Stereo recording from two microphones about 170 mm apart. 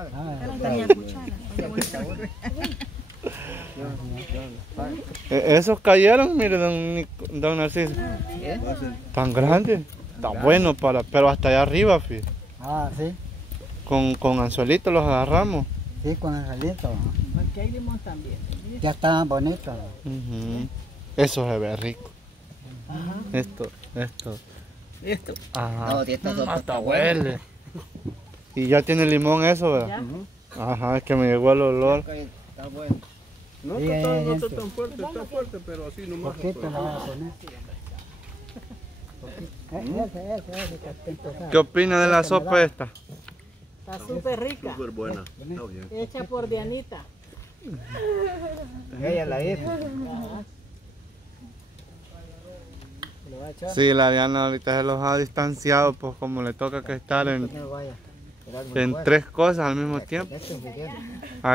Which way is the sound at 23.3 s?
10° right (ahead or behind).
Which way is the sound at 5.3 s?
20° right (ahead or behind).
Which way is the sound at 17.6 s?
65° left (ahead or behind).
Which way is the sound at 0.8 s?
10° right (ahead or behind).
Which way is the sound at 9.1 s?
15° right (ahead or behind).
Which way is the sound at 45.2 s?
15° left (ahead or behind).